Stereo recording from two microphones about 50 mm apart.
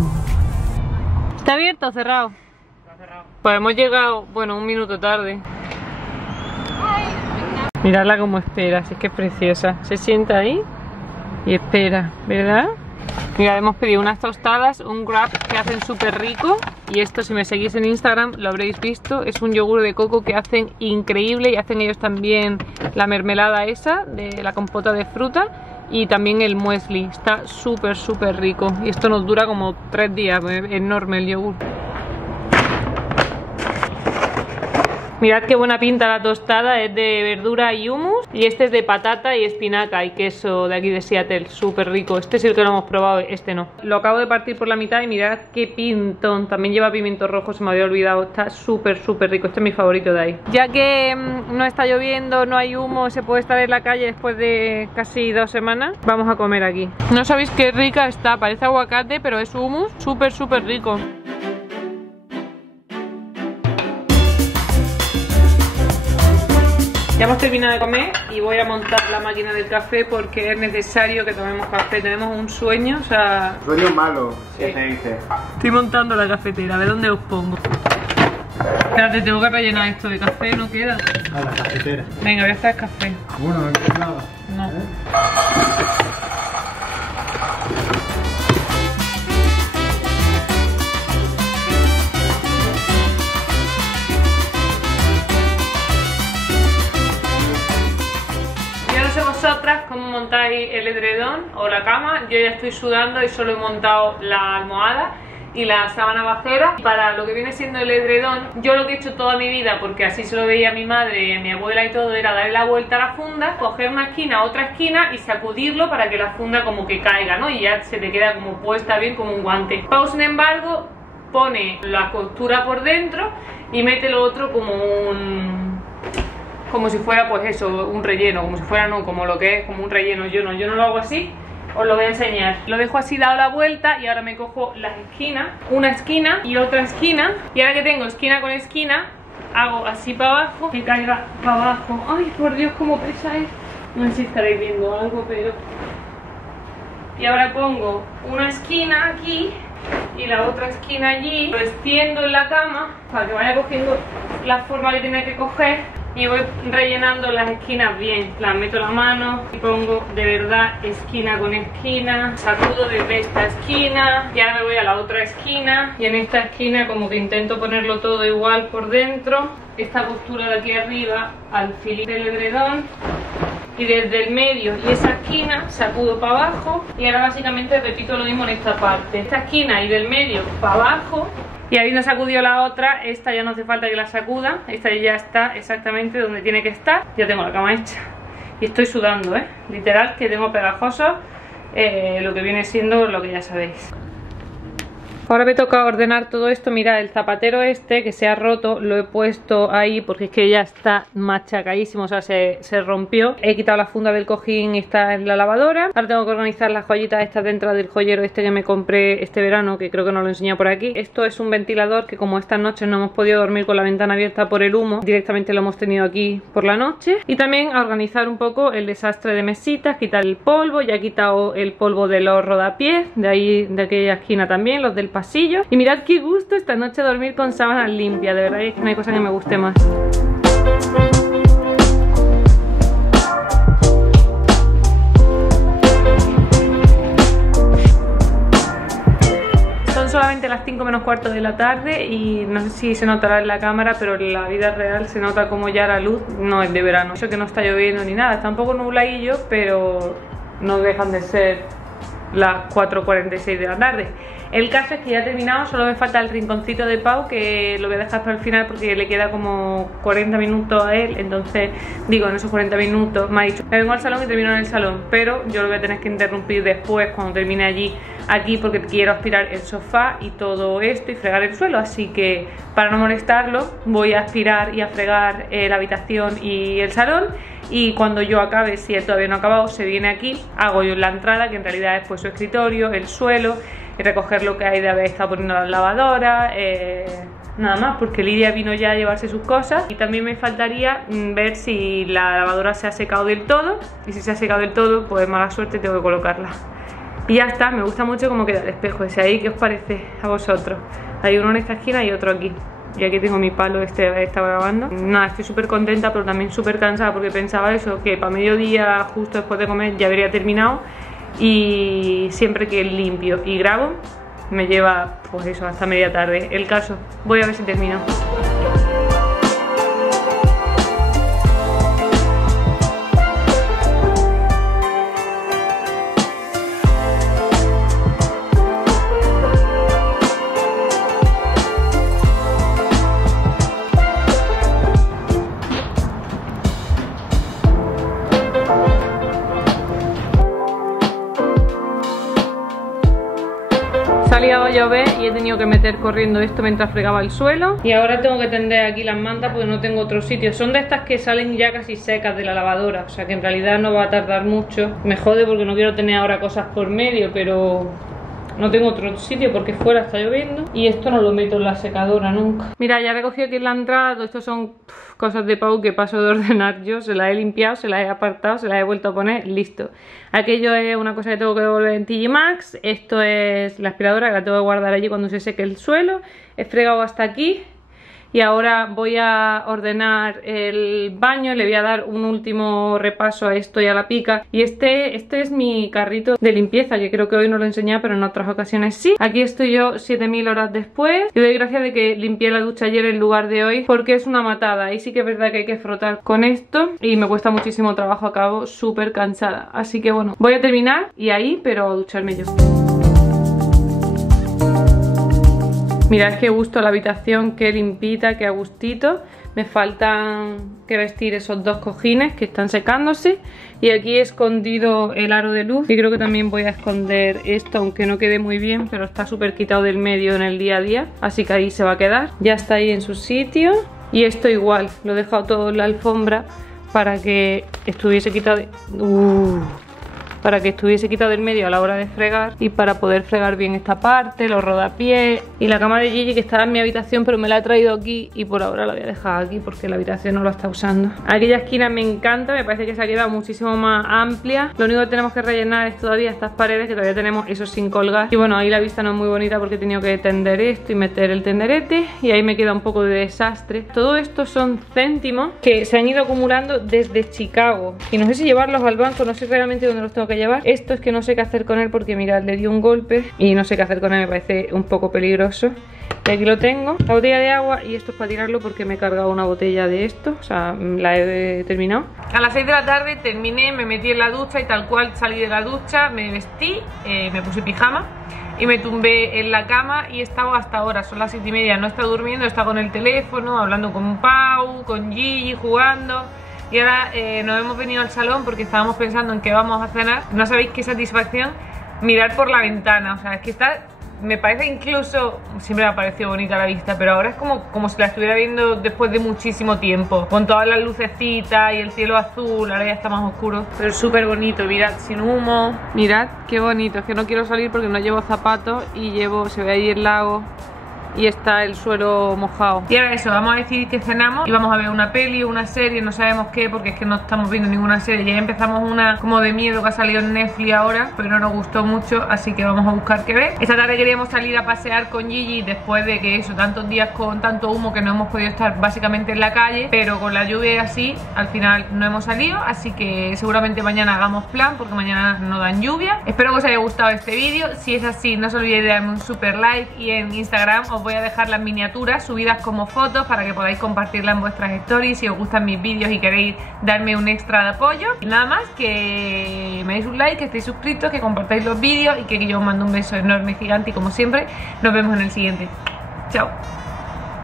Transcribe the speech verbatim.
¿Está abierto o cerrado? Está cerrado. Pues hemos llegado, bueno, un minuto tarde. Miradla como espera, si es que es preciosa. Se sienta ahí y espera, ¿verdad? Mira, hemos pedido unas tostadas, un Grab que hacen súper rico. Y esto, si me seguís en Instagram, lo habréis visto. Es un yogur de coco que hacen increíble. Y hacen ellos también la mermelada esa, de la compota de fruta. Y también el muesli. Está súper, súper rico. Y esto nos dura como tres días. Es enorme el yogur. Mirad qué buena pinta la tostada, es de verdura y hummus. Y este es de patata y espinaca y queso de aquí de Seattle, súper rico. Este es el que lo hemos probado, este no. Lo acabo de partir por la mitad y mirad qué pintón. También lleva pimiento rojo, se me había olvidado. Está súper, súper rico, este es mi favorito de ahí. Ya que mmm, no está lloviendo, no hay humo, se puede estar en la calle después de casi dos semanas, vamos a comer aquí. No sabéis qué rica está, parece aguacate, pero es hummus, súper, súper rico. Ya hemos terminado de comer y voy a montar la máquina del café porque es necesario que tomemos café. Tenemos un sueño, o sea... Sueño malo, sí. ¿Qué se dice? Estoy montando la cafetera, a ver dónde os pongo. Espérate, tengo que rellenar esto de café, no queda. A la cafetera. Venga, voy a hacer café. ¿Cómo no? ¿No queda nada? No. ¿Eh? Vosotras cómo montáis el edredón o la cama. Yo ya estoy sudando y solo he montado la almohada y la sábana bajera. Para lo que viene siendo el edredón, yo lo que he hecho toda mi vida, porque así se lo veía mi madre y mi abuela y todo, era darle la vuelta a la funda, coger una esquina a otra esquina y sacudirlo para que la funda como que caiga, ¿no? Y ya se te queda como puesta bien, como un guante. Pau, sin embargo, pone la costura por dentro y mete lo otro como un... como si fuera pues eso, un relleno, como si fuera no, como lo que es, como un relleno. Yo no, yo no lo hago así, os lo voy a enseñar. Lo dejo así dado la vuelta y ahora me cojo las esquinas, una esquina y otra esquina. Y ahora que tengo esquina con esquina, hago así para abajo, que caiga para abajo. Ay, por Dios, cómo pesáis. No sé si estaréis viendo algo, pero... Y ahora pongo una esquina aquí y la otra esquina allí. Lo extiendo en la cama para que vaya cogiendo la forma que tiene que coger. Y voy rellenando las esquinas bien. Las meto la mano y pongo de verdad esquina con esquina. Sacudo desde esta esquina y ahora me voy a la otra esquina. Y en esta esquina como que intento ponerlo todo igual por dentro. Esta costura de aquí arriba al fil del edredón. Y desde el medio y esa esquina sacudo para abajo. Y ahora básicamente repito lo mismo en esta parte. Esta esquina y del medio para abajo. Y habiendo sacudido la otra, esta ya no hace falta que la sacuda. Esta ya está exactamente donde tiene que estar. Ya tengo la cama hecha. Y estoy sudando, ¿eh? Literal que tengo pegajoso eh, lo que viene siendo lo que ya sabéis. Ahora me toca ordenar todo esto. Mirad, el zapatero este que se ha roto lo he puesto ahí porque es que ya está machacadísimo, o sea, se, se rompió. He quitado la funda del cojín y está en la lavadora. Ahora tengo que organizar las joyitas estas dentro del joyero este que me compré este verano, que creo que no lo he enseñado por aquí. Esto es un ventilador que como estas noches no hemos podido dormir con la ventana abierta por el humo, directamente lo hemos tenido aquí por la noche. Y también a organizar un poco el desastre de mesitas, quitar el polvo. Ya he quitado el polvo de los rodapiés, de ahí, de aquella esquina también, los del pasillo. Y mirad qué gusto esta noche dormir con sábanas limpias. De verdad es que no hay cosa que me guste más. Son solamente las cinco menos cuarto de la tarde y no sé si se notará en la cámara, pero en la vida real se nota como ya la luz no es de verano. Eso que no está lloviendo ni nada, está un poco nubladillo, pero no dejan de ser las cuatro cuarenta y seis de la tarde. El caso es que ya he terminado, solo me falta el rinconcito de Pau, que lo voy a dejar para el final porque le queda como cuarenta minutos a él. Entonces, digo, en esos cuarenta minutos me ha dicho, me vengo al salón y termino en el salón, pero yo lo voy a tener que interrumpir después cuando termine allí, aquí, porque quiero aspirar el sofá y todo esto y fregar el suelo. Así que para no molestarlo voy a aspirar y a fregar eh, la habitación y el salón. Y cuando yo acabe, si él todavía no ha acabado, se viene aquí, hago yo la entrada, que en realidad es pues su escritorio, el suelo, y recoger lo que hay de haber estado poniendo las lavadoras, eh, nada más, porque Lidia vino ya a llevarse sus cosas. Y también me faltaría mm, ver si la lavadora se ha secado del todo, y si se ha secado del todo, pues mala suerte, tengo que colocarla. Y ya está, me gusta mucho cómo queda el espejo ese ahí. ¿Qué os parece a vosotros? Hay uno en esta esquina y otro aquí. Y aquí tengo mi palo, este estaba grabando. Nada, estoy súper contenta, pero también súper cansada, porque pensaba eso, que para mediodía, justo después de comer, ya habría terminado. Y siempre que limpio y grabo, me lleva, pues eso, hasta media tarde. El caso, voy a ver si termino. Ha liado a llover y he tenido que meter corriendo esto mientras fregaba el suelo. Y ahora tengo que tender aquí las mantas porque no tengo otro sitio. Son de estas que salen ya casi secas de la lavadora, o sea que en realidad no va a tardar mucho. Me jode porque no quiero tener ahora cosas por medio, pero no tengo otro sitio porque fuera está lloviendo. Y esto no lo meto en la secadora nunca. Mira, ya recogí aquí en la entrada. Estos son pff, cosas de Pau que paso de ordenar yo. Se las he limpiado, se las he apartado, se las he vuelto a poner, listo. Aquello es una cosa que tengo que devolver en T J Maxx. Esto es la aspiradora que la tengo que guardar allí cuando se seque el suelo. He fregado hasta aquí. Y ahora voy a ordenar el baño, le voy a dar un último repaso a esto y a la pica. Y este, este es mi carrito de limpieza, que creo que hoy no lo he enseñado, pero en otras ocasiones sí. Aquí estoy yo siete mil horas después. Y doy gracias de que limpié la ducha ayer en lugar de hoy, porque es una matada. Y sí que es verdad que hay que frotar con esto y me cuesta muchísimo trabajo, acabo súper cansada. Así que bueno, voy a terminar y ahí, pero a ducharme yo. Mirad qué gusto la habitación, qué limpita, qué a gustito. Me faltan que vestir esos dos cojines que están secándose. Y aquí he escondido el aro de luz. Y creo que también voy a esconder esto, aunque no quede muy bien, pero está súper quitado del medio en el día a día. Así que ahí se va a quedar. Ya está ahí en su sitio. Y esto igual, lo he dejado todo en la alfombra para que estuviese quitado de... Uh. para que estuviese quitado del medio a la hora de fregar y para poder fregar bien esta parte, los rodapiés y la cama de Gigi, que estaba en mi habitación pero me la he traído aquí y por ahora la voy a dejar aquí porque la habitación no la está usando. Aquella esquina me encanta, me parece que se ha quedado muchísimo más amplia. Lo único que tenemos que rellenar es todavía estas paredes, que todavía tenemos eso sin colgar. Y bueno, ahí la vista no es muy bonita porque he tenido que tender esto y meter el tenderete y ahí me queda un poco de desastre. Todo esto son céntimos que se han ido acumulando desde Chicago y no sé si llevarlos al banco, no sé realmente dónde los tengo que llevar. Esto es que no sé qué hacer con él porque mirad, le dio un golpe y no sé qué hacer con él, me parece un poco peligroso. Y aquí lo tengo, la botella de agua, y esto es para tirarlo porque me he cargado una botella de esto, o sea, la he terminado. A las seis de la tarde terminé, me metí en la ducha y tal cual salí de la ducha, me vestí, eh, me puse pijama y me tumbé en la cama y he estado hasta ahora, son las siete y media, no he estado durmiendo, he estado con el teléfono, hablando con Pau, con Gigi, jugando. Y ahora eh, nos hemos venido al salón porque estábamos pensando en qué vamos a cenar. No sabéis qué satisfacción mirar por la ventana, o sea, es que está... Me parece incluso, siempre me ha parecido bonita la vista, pero ahora es como, como si la estuviera viendo después de muchísimo tiempo, con todas las lucecitas y el cielo azul, ahora ya está más oscuro, pero súper bonito, mirad, sin humo, mirad qué bonito. Es que no quiero salir porque no llevo zapatos y llevo, se ve ahí el lago y está el suelo mojado. Y ahora eso, vamos a decidir qué cenamos y vamos a ver una peli o una serie, no sabemos qué porque es que no estamos viendo ninguna serie. Ya empezamos una como de miedo que ha salido en Netflix ahora, pero no nos gustó mucho, así que vamos a buscar qué ver. Esta tarde queríamos salir a pasear con Gigi después de que eso, tantos días con tanto humo que no hemos podido estar básicamente en la calle, pero con la lluvia y así, al final no hemos salido, así que seguramente mañana hagamos plan porque mañana no dan lluvia. Espero que os haya gustado este vídeo, si es así no os olvidéis de darme un super like y en Instagram os voy a dejar las miniaturas subidas como fotos para que podáis compartirlas en vuestras stories si os gustan mis vídeos y queréis darme un extra de apoyo. Y nada más, que me deis un like, que estéis suscritos, que compartáis los vídeos y que yo os mando un beso enorme, gigante y como siempre nos vemos en el siguiente. Chao.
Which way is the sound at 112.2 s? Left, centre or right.
Centre.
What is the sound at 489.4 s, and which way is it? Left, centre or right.
Speech, centre.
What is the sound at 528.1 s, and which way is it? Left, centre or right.
A woman's voice, left.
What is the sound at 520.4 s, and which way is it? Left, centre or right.
Speech, centre.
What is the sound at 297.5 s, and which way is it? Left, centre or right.
A woman's voice, centre.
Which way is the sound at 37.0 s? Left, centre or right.
Left.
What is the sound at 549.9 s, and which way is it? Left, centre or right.
A woman's voice, centre.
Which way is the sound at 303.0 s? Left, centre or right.
Left.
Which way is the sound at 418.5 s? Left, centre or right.
Left.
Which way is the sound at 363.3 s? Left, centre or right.
Centre.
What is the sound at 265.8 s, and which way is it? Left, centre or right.
A woman's voice, centre.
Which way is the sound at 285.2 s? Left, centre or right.
Right.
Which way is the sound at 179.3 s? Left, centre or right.
Right.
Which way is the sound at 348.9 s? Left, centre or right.
Left.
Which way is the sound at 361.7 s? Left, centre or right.
Centre.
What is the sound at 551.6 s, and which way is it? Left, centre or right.
A woman's voice, centre.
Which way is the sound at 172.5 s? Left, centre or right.
Left.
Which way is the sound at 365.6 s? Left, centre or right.
Centre.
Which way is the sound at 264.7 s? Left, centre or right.
Right.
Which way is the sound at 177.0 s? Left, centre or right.
Left.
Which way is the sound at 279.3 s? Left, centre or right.
Centre.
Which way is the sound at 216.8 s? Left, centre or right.
Left.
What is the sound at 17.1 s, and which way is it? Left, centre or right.
Speech, centre.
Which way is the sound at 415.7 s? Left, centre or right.
Left.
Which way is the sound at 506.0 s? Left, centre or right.
Centre.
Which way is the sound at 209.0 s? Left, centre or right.
Centre.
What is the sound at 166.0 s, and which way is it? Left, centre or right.
A woman's voice, left.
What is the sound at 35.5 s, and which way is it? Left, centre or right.
A woman's voice, centre.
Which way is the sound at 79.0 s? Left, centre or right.
Centre.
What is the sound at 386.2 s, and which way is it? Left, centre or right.
A woman's voice, centre.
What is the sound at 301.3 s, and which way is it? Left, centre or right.
A woman's voice, left.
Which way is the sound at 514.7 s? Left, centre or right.
Left.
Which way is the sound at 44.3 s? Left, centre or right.
Centre.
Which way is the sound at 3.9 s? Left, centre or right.
Centre.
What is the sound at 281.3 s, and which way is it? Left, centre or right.
A man's voice, right.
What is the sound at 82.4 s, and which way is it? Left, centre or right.
Speech, centre.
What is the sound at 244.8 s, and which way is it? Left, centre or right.
Speech, right.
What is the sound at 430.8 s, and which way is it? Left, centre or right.
Speech, centre.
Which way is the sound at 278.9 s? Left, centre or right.
Right.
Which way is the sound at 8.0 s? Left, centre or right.
Left.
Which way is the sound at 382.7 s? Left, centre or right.
Right.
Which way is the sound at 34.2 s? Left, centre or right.
Centre.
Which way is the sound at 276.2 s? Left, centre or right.
Centre.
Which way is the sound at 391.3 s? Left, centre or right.
Centre.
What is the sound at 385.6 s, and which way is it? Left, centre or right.
A woman's voice, right.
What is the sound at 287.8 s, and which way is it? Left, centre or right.
A man's voice, right.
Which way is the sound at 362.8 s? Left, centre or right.
Centre.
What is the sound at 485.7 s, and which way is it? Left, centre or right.
Speech, centre.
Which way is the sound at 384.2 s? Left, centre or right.
Centre.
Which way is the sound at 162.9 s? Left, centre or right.
Right.